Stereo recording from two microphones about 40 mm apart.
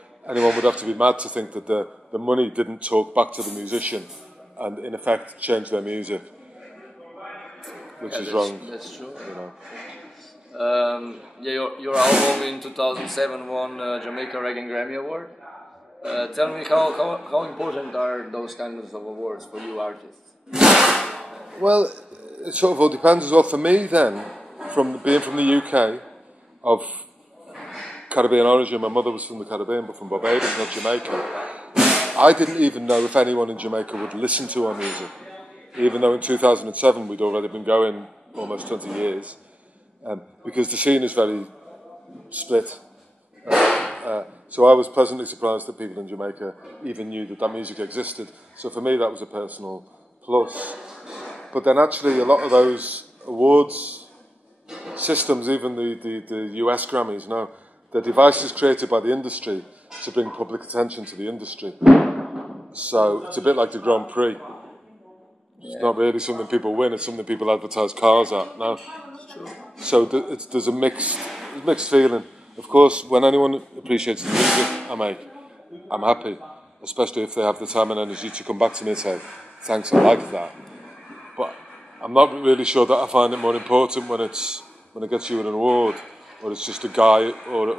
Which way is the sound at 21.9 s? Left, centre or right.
Right.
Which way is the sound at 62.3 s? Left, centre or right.
Centre.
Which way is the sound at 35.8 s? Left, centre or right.
Right.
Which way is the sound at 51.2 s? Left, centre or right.
Centre.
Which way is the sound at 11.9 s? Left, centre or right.
Right.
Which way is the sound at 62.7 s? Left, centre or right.
Right.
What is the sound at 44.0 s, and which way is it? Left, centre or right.
A man's voice, right.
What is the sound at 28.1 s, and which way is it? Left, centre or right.
A man's voice, right.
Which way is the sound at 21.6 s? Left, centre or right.
Right.